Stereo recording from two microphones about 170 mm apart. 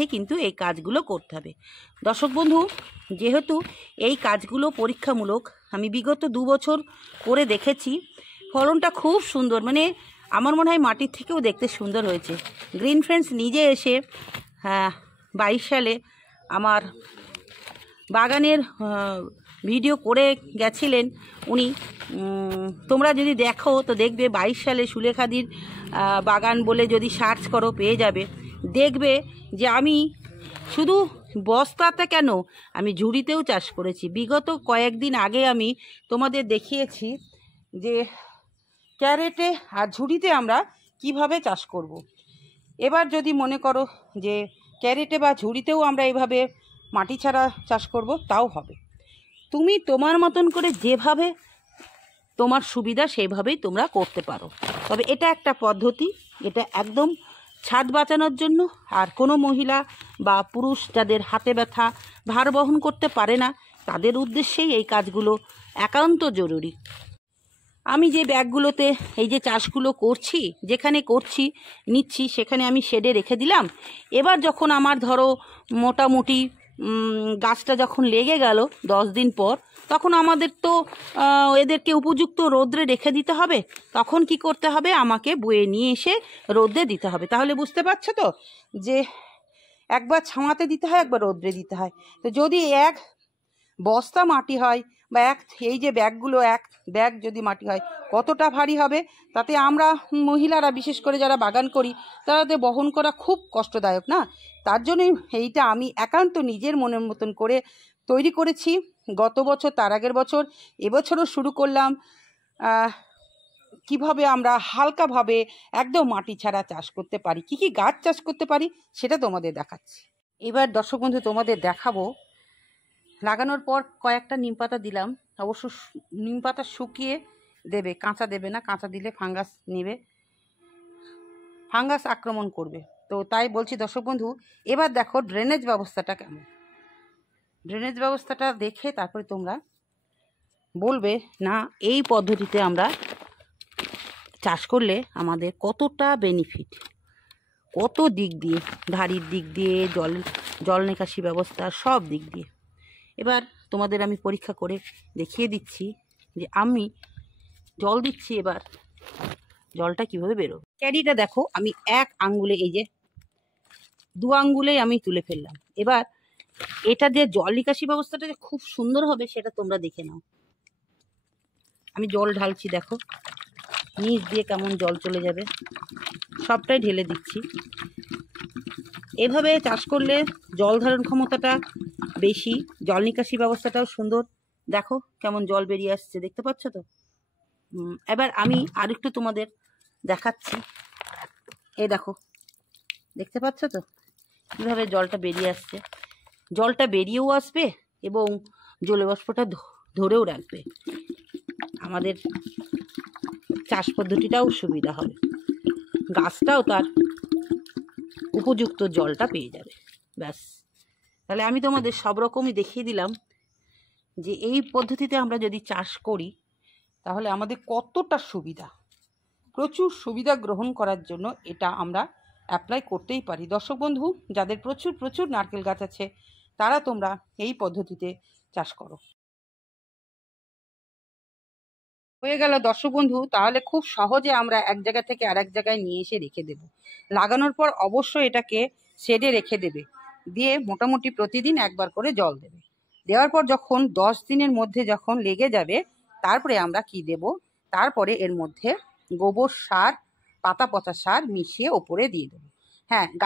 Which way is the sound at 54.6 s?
10° right (ahead or behind).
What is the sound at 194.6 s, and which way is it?
Speech, 10° left (ahead or behind).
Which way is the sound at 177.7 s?
15° left (ahead or behind).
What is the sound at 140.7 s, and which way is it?
Speech, 5° right (ahead or behind).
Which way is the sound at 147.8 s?
10° right (ahead or behind).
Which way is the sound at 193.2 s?
20° left (ahead or behind).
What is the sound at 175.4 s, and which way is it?
Speech, 15° left (ahead or behind).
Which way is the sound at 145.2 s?
15° right (ahead or behind).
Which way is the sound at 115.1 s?
Centre (ahead or behind).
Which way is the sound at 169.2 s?
35° right (ahead or behind).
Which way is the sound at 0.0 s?
5° right (ahead or behind).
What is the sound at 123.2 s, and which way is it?
Speech, 10° left (ahead or behind).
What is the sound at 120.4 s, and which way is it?
Speech, 10° left (ahead or behind).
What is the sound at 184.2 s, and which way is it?
Speech, 15° right (ahead or behind).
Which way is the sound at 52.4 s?
5° left (ahead or behind).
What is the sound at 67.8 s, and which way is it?
Speech, 10° left (ahead or behind).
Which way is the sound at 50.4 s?
10° left (ahead or behind).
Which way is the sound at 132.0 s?
10° left (ahead or behind).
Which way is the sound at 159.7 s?
10° right (ahead or behind).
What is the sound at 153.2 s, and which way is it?
Speech, 25° right (ahead or behind).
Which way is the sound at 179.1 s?
5° right (ahead or behind).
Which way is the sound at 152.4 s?
10° right (ahead or behind).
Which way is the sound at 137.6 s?
5° left (ahead or behind).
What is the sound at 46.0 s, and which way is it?
A woman's voice, centre (ahead or behind).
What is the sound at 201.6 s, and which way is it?
Drip, 5° right (ahead or behind).